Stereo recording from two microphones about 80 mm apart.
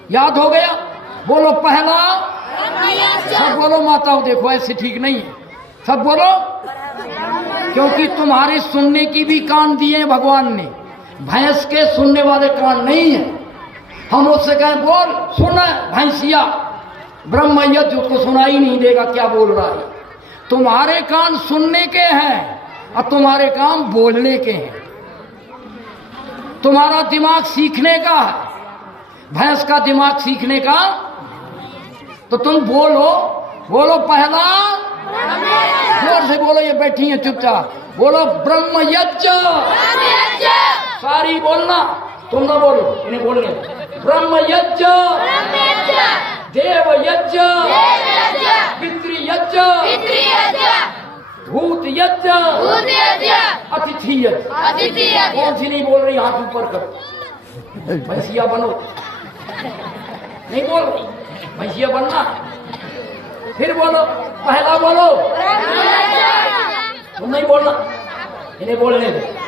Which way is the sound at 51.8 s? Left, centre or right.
Right.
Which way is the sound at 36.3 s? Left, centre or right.
Right.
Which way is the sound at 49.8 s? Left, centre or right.
Centre.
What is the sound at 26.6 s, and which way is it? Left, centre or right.
A man's voice, right.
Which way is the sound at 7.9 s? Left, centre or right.
Left.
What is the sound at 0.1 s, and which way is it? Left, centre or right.
A man's voice, right.